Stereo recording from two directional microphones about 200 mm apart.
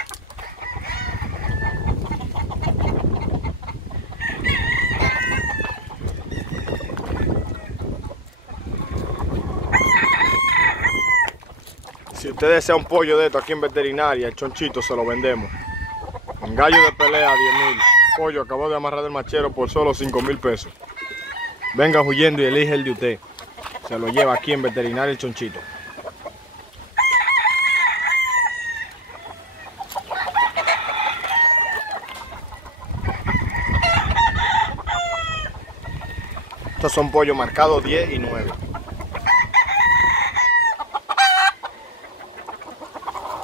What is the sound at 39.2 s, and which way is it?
Chicken, 55° left (ahead or behind).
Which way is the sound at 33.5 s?
40° right (ahead or behind).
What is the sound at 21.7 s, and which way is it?
Speech, centre (ahead or behind).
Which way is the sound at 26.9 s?
50° left (ahead or behind).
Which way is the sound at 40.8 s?
15° left (ahead or behind).